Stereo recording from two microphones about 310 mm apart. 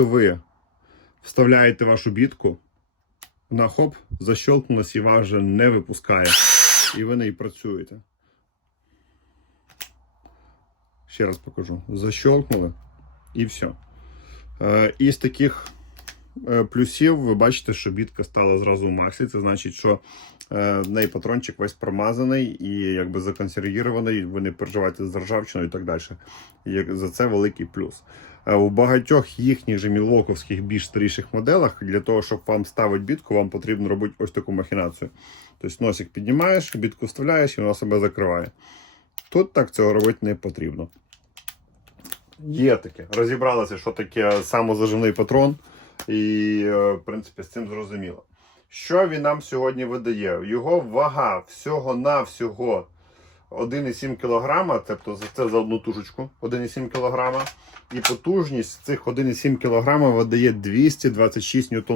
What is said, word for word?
ви вставляєте вашу бітку, вона хоп, защелкнулась і вас вже не випускає. І ви нею працюєте. Ще раз покажу. Защелкнули і все. Із таких плюсів ви бачите, що бітка стала зразу в маслі. Це значить, що в неї патрончик весь промазаний і якби законсервірований, ви не переживаєте з ржавчиною і так далі. І за це великий плюс. У багатьох їхніх же мілвоковських більш старіших моделах, для того, щоб вам ставити бітку, вам потрібно робити ось таку махінацію. Тобто носик піднімаєш, бітку вставляєш і вона себе закриває. Тут так цього робити не потрібно. Є таке. Розібралося, що таке самозажимний патрон. І, в принципі, з цим зрозуміло. Що він нам сьогодні видає? Його вага всього-навсього один і сім кілограма, тобто це за одну тушечку один і сім кілограма. І потужність цих один і сім кілограма видає двісті двадцять шість ньютон.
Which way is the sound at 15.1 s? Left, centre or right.
Centre.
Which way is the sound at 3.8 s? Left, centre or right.
Left.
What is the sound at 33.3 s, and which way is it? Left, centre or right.
Speech, left.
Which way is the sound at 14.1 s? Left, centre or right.
Left.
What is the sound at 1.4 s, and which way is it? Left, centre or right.
Speech, left.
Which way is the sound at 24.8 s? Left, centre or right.
Left.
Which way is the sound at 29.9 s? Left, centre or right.
Left.